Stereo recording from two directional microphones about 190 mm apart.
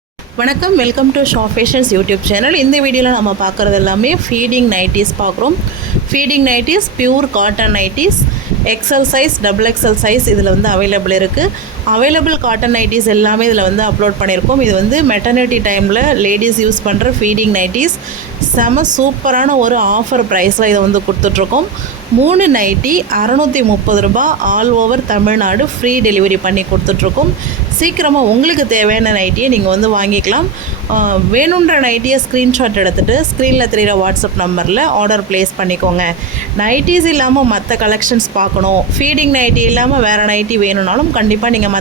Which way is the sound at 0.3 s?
50° right (ahead or behind).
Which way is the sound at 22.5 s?
45° right (ahead or behind).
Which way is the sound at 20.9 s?
40° right (ahead or behind).